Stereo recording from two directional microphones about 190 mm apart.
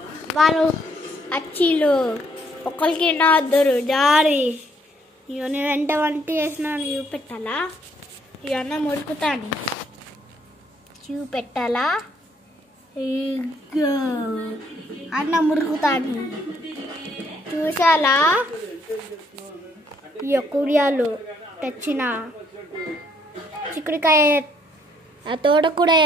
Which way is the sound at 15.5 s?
15° left (ahead or behind).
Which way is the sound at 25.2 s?
25° right (ahead or behind).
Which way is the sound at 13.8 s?
20° left (ahead or behind).